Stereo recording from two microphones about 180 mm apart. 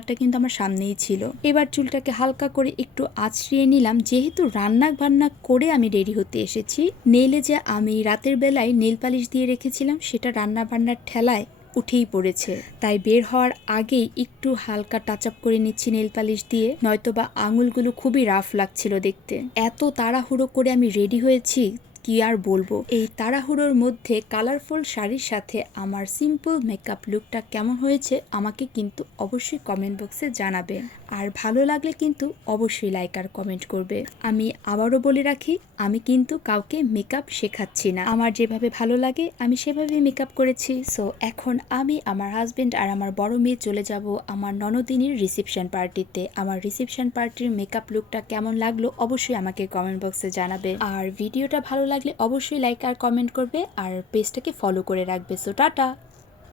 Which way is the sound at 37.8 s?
35° left (ahead or behind).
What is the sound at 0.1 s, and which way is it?
Speech, 30° left (ahead or behind).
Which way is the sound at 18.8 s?
30° left (ahead or behind).